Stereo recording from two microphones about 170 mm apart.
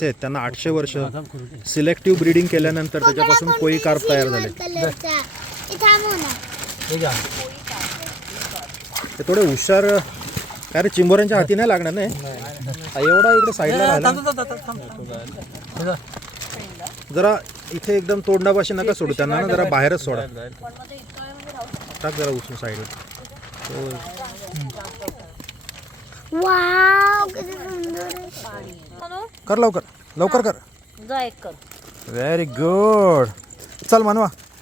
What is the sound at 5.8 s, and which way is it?
Speech, 35° right (ahead or behind).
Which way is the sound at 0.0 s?
Centre (ahead or behind).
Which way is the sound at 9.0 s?
15° left (ahead or behind).